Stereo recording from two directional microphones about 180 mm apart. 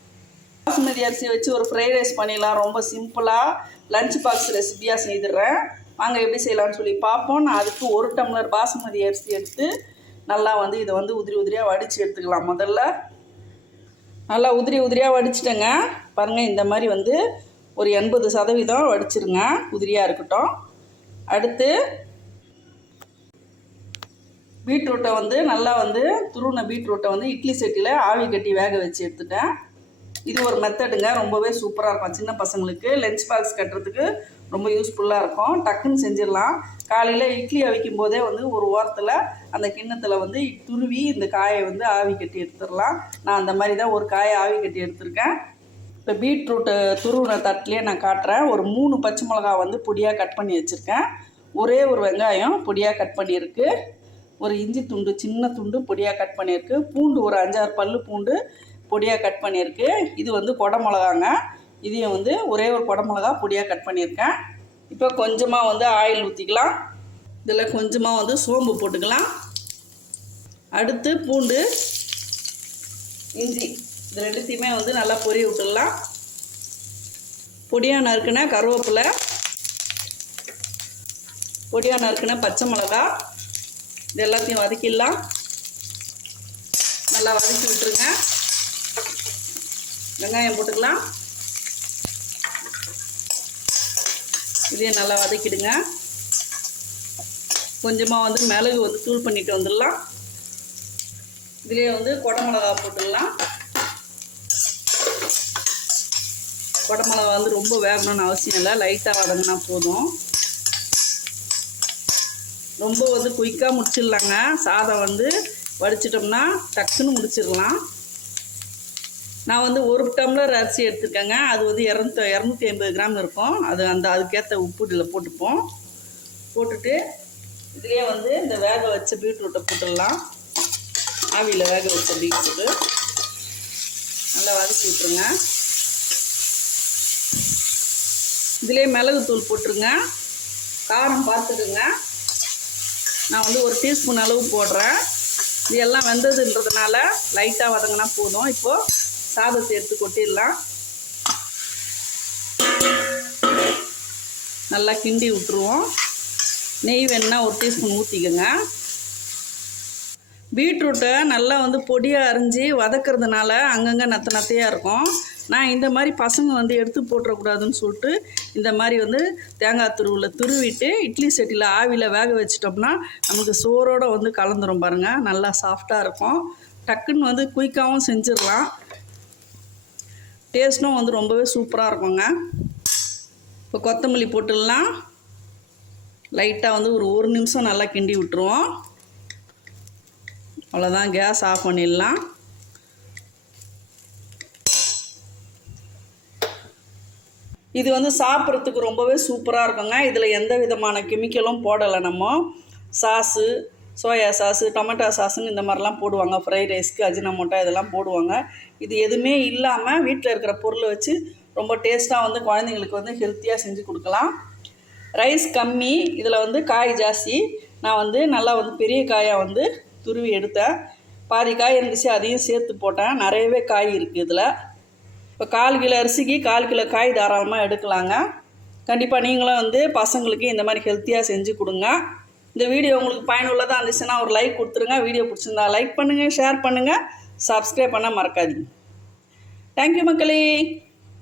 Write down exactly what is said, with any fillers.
பாசுமதி அரிசியை வச்சு ஒரு ஃப்ரைட் ரைஸ் பண்ணிடலாம். ரொம்ப சிம்பிளாக லஞ்ச் பாக்ஸ் ரெசிபியாக செய்துடுறேன். வாங்க எப்படி செய்யலாம்னு சொல்லி பார்ப்போம். நான் அதுக்கு ஒரு டம்ளர் பாசுமதி அரிசி எடுத்து நல்லா வந்து இதை வந்து உதிரி உதிரியாக வடித்து எடுத்துக்கலாம். முதல்ல நல்லா உதிரி உதிரியாக வடிச்சிட்டேங்க. பாருங்கள், இந்த மாதிரி வந்து ஒரு எண்பது சதவீதம் வடிச்சிருங்க, உதிரியாக இருக்கட்டும். அடுத்து பீட்ரூட்டை வந்து நல்லா வந்து துருவின பீட்ரூட்டை வந்து இட்லி சட்டியில் ஆவி கட்டி வேக வச்சு எடுத்துட்டேன். இது ஒரு மெத்தடுங்க, ரொம்பவே சூப்பராக இருக்கும். சின்ன பசங்களுக்கு லஞ்ச் பாக்ஸ் கட்டுறதுக்கு ரொம்ப யூஸ்ஃபுல்லாக இருக்கும். டக்குன்னு செஞ்சிடலாம். காலையில் இட்லி அவிக்கும் போதே வந்து ஒரு ஓரத்தில் அந்த கிண்ணத்தில் வந்து துருவி இந்த காயை வந்து ஆவி கட்டி எடுத்துடலாம். நான் அந்த மாதிரி தான் ஒரு காயை ஆவி கட்டி எடுத்துருக்கேன். இப்போ பீட்ரூட்டு துருவின தட்டிலே நான் காட்டுறேன். ஒரு மூணு பச்சை மிளகா வந்து பொடியாக கட் பண்ணி வச்சுருக்கேன். ஒரே ஒரு வெங்காயம் பொடியாக கட் பண்ணியிருக்கு. ஒரு இஞ்சி துண்டு சின்ன துண்டு பொடியாக கட் பண்ணியிருக்கு. பூண்டு ஒரு அஞ்சாறு பல்லு பூண்டு பொடியாக கட் பண்ணியிருக்கு. இது வந்து கொடை மிளகாங்க. இதையும் வந்து ஒரே ஒரு கொடை மிளகா பொடியாக கட் பண்ணியிருக்கேன். இப்போ கொஞ்சமாக வந்து ஆயில் ஊற்றிக்கலாம். இதில் கொஞ்சமாக வந்து சோம்பு போட்டுக்கலாம். அடுத்து பூண்டு இஞ்சி இது ரெண்டுத்தையுமே வந்து நல்லா பொரிய விட்டுடலாம். பொடியாக நறுக்குன கருவேப்பிலை, பொடியாக நறுக்குன பச்சை மிளகா, இது எல்லாத்தையும் வதக்கிடலாம். நல்லா வதக்கி விட்டுருங்க. வெங்காயம் போட்டுக்கலாம். இதையும் நல்லா வதக்கிடுங்க. கொஞ்சமாக வந்து மிளகு வந்து தூள் பண்ணிட்டு வந்துடலாம். இதுலேயே வந்து கொடை மிளகா போட்டுடலாம். கொடை மிளகா வந்து ரொம்ப வேகணும்னு அவசியம் இல்லை, லைட்டாக வதங்கினா போதும். ரொம்ப வந்து குயிக்காக முடிச்சிடலாங்க. சாதம் வந்து வடிச்சிட்டோம்னா டக்குன்னு முடிச்சிடலாம். நான் வந்து ஒரு டம்ளர் அரிசி எடுத்துருக்கேங்க. அது வந்து இரநூத்தி இரநூத்தி ஐம்பது கிராம் இருக்கும். அது அந்த அதுக்கேற்ற உப்பு இதில் போட்டுப்போம். போட்டுட்டு இதுலேயே வந்து இந்த வேக வச்ச பீட்ரூட்டை போட்டுடலாம். ஆவியில் வேக வச்ச பீட்ரூட்டு நல்லா வதக்கி விட்டுருங்க. இதிலே மிளகுத்தூள் போட்டுருங்க. காரம் பார்த்துக்குங்க. நான் வந்து ஒரு டீஸ்பூன் அளவு போடுறேன். இது எல்லாம் வெந்ததுன்றதுனால லைட்டாக வதங்கினா போதும். இப்போது சாதத்தை எடுத்து கொட்டிடலாம். நல்லா கிண்டி விட்டுருவோம். நெய் வேணுன்னா ஒரு டீஸ்பூன் ஊற்றிக்கோங்க. பீட்ரூட்டை நல்லா வந்து பொடியாக அரிஞ்சு வதக்கிறதுனால அங்கங்கே நத்த நத்தையாக இருக்கும். நான் இந்த மாதிரி பசங்க வந்து எடுத்து போட்டுறக்கூடாதுன்னு சொல்லிட்டு இந்த மாதிரி வந்து தேங்காய் துருவில் துருவிட்டு இட்லி சட்டியில் ஆவியில் வேக வச்சிட்டோம்னா நமக்கு சோறோடு வந்து கலந்துரும் பாருங்கள். நல்லா சாஃப்டாக இருக்கும். டக்குன்னு வந்து குயிக்காகவும் செஞ்சிடலாம். டேஸ்ட்டும் வந்து ரொம்பவே சூப்பராக இருக்குங்க. இப்போ கொத்தமல்லி போட்டுடலாம். லைட்டாக வந்து ஒரு ஒரு நிமிஷம் நல்லா கிண்டி விட்டுருவோம். அவ்வளோதான், கேஸ் ஆஃப் பண்ணிடலாம். இது வந்து சாப்பிட்றதுக்கு ரொம்பவே சூப்பராக இருக்குங்க. இதில் எந்த விதமான கெமிக்கலும் போடலை. நம்ம சாஸு, சோயா சாஸு, டொமேட்டோ சாஸுன்னு இந்த மாதிரிலாம் போடுவாங்க. ஃப்ரைட் ரைஸ்க்கு அஜினமோட்டோ இதெல்லாம் போடுவாங்க. இது எதுவுமே இல்லாமல் வீட்டில் இருக்கிற பொருளை வச்சு ரொம்ப டேஸ்ட்டாக வந்து குழந்தைங்களுக்கு வந்து ஹெல்த்தியாக செஞ்சு கொடுக்கலாம். ரைஸ் கம்மி, இதில் வந்து காய் ஜாஸ்தி. நான் வந்து நல்லா வந்து பெரிய காயாக வந்து துருவி எடுத்தேன். பாதி காய் இருந்துச்சு, அதையும் சேர்த்து போட்டேன். நிறையவே காய் இருக்குது இதில். இப்போ கால் கிலோ அரிசிக்கு கால் கிலோ காய் தாராளமாக எடுக்கலாங்க. கண்டிப்பாக நீங்களும் வந்து பசங்களுக்கு இந்த மாதிரி ஹெல்த்தியாக செஞ்சு கொடுங்க. இந்த வீடியோ உங்களுக்கு பயனுள்ளதாக இருந்துச்சுன்னா ஒரு லைக் கொடுத்துருங்க. வீடியோ பிடிச்சிருந்தா லைக் பண்ணுங்கள், ஷேர் பண்ணுங்கள், சப்ஸ்கிரைப் பண்ண மறக்காதீங்க. தேங்க்யூ மக்களே.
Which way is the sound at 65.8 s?
5° left (ahead or behind).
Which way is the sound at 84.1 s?
40° left (ahead or behind).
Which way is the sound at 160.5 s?
55° left (ahead or behind).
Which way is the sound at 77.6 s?
35° left (ahead or behind).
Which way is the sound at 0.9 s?
Centre (ahead or behind).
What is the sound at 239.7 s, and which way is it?
Speech, centre (ahead or behind).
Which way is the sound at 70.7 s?
40° left (ahead or behind).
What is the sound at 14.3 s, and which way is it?
A man's voice, 5° left (ahead or behind).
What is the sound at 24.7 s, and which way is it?
A woman's voice, 10° left (ahead or behind).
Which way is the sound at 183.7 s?
50° left (ahead or behind).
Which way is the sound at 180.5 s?
55° left (ahead or behind).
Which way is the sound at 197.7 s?
Centre (ahead or behind).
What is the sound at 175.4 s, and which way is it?
Speech, 60° left (ahead or behind).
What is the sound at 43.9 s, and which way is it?
Speech, 5° left (ahead or behind).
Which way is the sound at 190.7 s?
55° left (ahead or behind).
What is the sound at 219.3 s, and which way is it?
Speech, 5° left (ahead or behind).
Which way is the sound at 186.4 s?
55° left (ahead or behind).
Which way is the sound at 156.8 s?
55° left (ahead or behind).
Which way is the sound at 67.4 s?
45° left (ahead or behind).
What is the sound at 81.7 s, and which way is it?
Speech, 35° left (ahead or behind).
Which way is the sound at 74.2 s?
30° left (ahead or behind).